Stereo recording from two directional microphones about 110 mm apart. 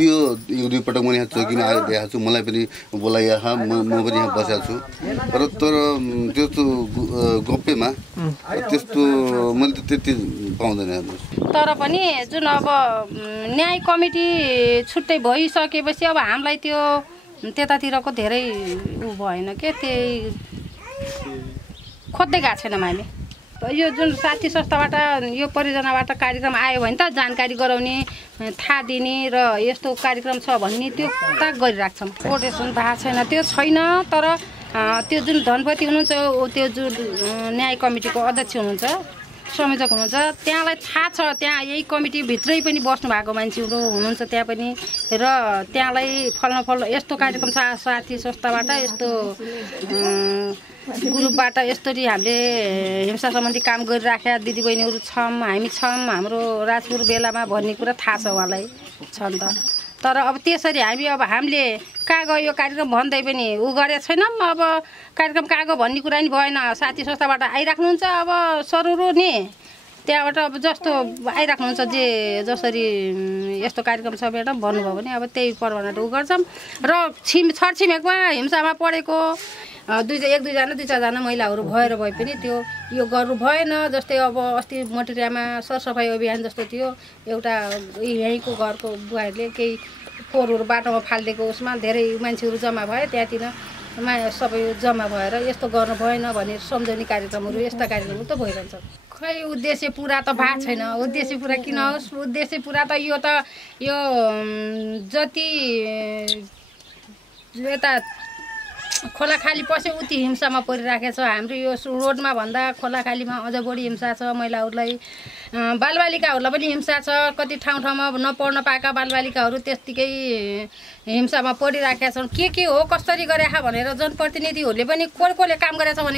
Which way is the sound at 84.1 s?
Centre (ahead or behind).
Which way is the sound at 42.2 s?
Centre (ahead or behind).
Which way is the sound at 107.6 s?
5° right (ahead or behind).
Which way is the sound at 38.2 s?
Centre (ahead or behind).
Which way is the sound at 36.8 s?
15° right (ahead or behind).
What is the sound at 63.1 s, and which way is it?
Speech, 5° right (ahead or behind).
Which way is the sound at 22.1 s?
Centre (ahead or behind).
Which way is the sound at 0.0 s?
5° right (ahead or behind).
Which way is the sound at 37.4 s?
5° right (ahead or behind).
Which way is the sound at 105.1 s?
5° right (ahead or behind).